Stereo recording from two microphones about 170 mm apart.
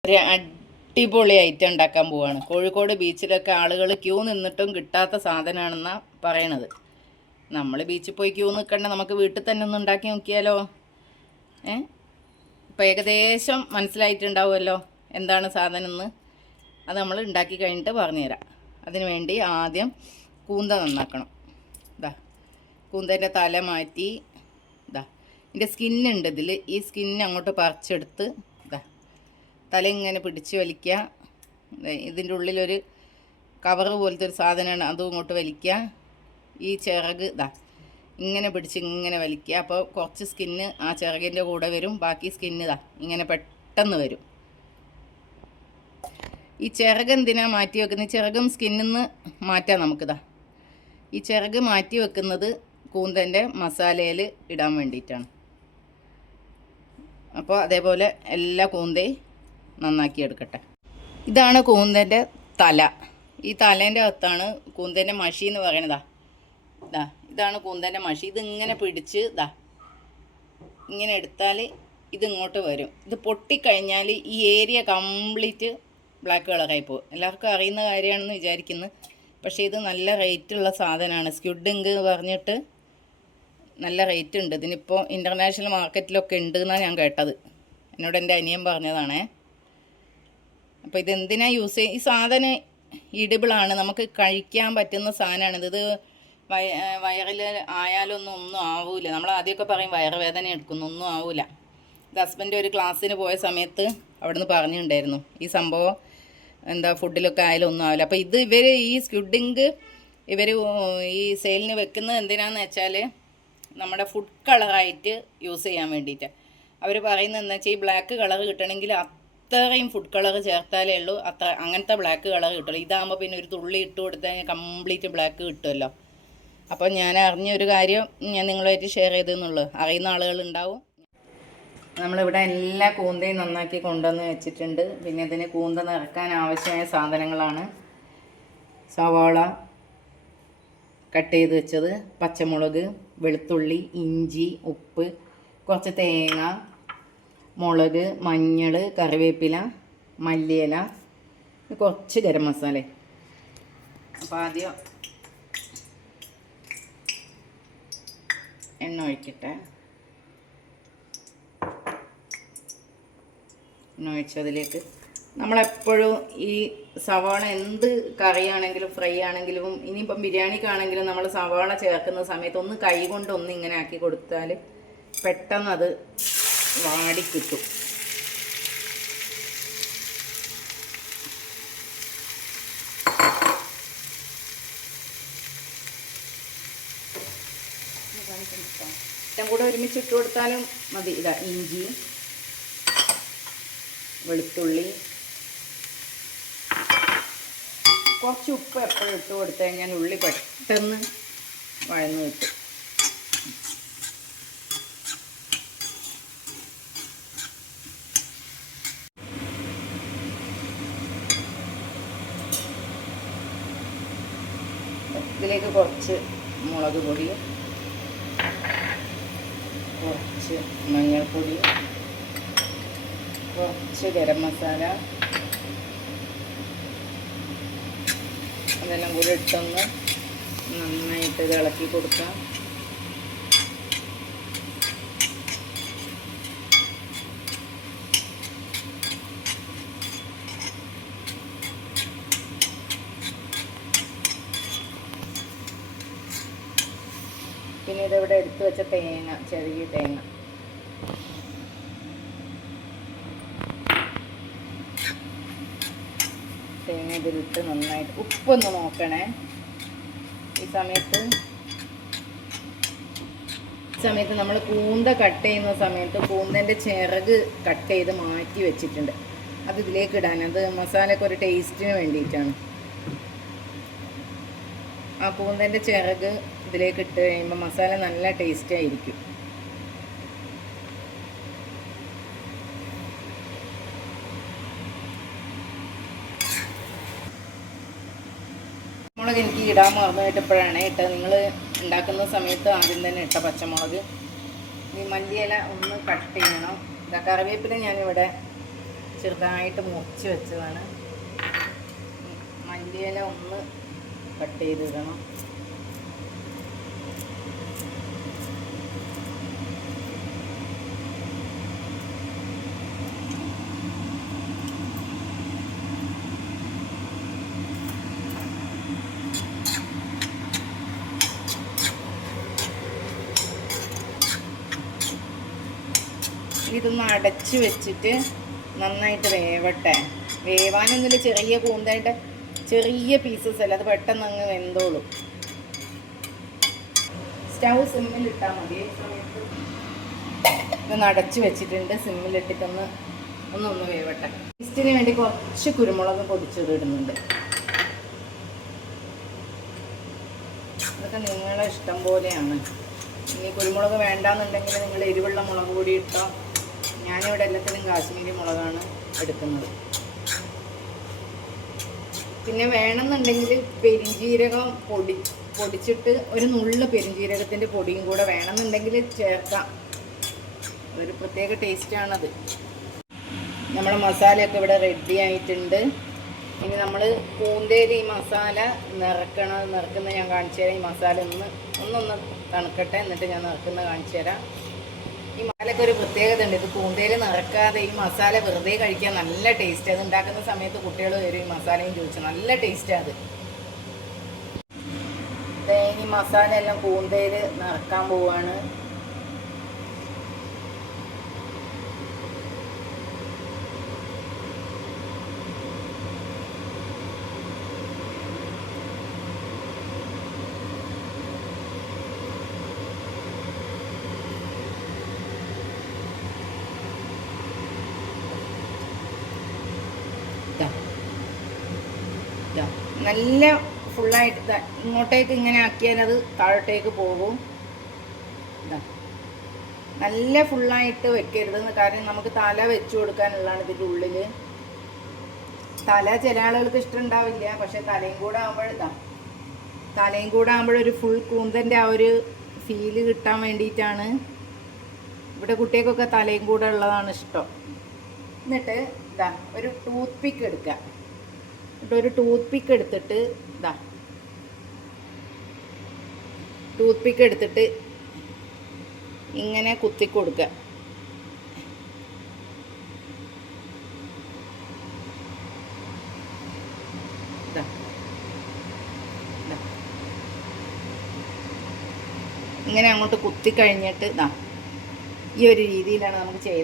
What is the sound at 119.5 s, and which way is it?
Speech, 40° left (ahead or behind).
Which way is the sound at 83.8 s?
55° left (ahead or behind).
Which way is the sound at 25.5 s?
50° left (ahead or behind).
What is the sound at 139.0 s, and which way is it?
A woman's voice, 60° right (ahead or behind).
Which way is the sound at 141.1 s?
65° right (ahead or behind).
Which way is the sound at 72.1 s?
45° left (ahead or behind).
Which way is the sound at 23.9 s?
50° left (ahead or behind).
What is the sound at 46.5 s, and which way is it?
Speech, 50° left (ahead or behind).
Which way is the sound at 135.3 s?
5° left (ahead or behind).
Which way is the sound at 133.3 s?
20° right (ahead or behind).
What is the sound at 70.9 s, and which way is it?
Speech, 40° left (ahead or behind).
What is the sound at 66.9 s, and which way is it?
Speech, 25° left (ahead or behind).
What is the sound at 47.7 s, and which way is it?
A woman's voice, 55° left (ahead or behind).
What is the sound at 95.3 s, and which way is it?
Speech, 50° left (ahead or behind).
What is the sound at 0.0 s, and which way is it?
A woman's voice, 40° left (ahead or behind).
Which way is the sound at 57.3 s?
50° left (ahead or behind).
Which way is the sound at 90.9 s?
55° left (ahead or behind).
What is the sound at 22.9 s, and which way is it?
A woman's voice, 45° left (ahead or behind).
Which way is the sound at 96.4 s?
35° left (ahead or behind).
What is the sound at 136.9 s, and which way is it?
Speech, 15° right (ahead or behind).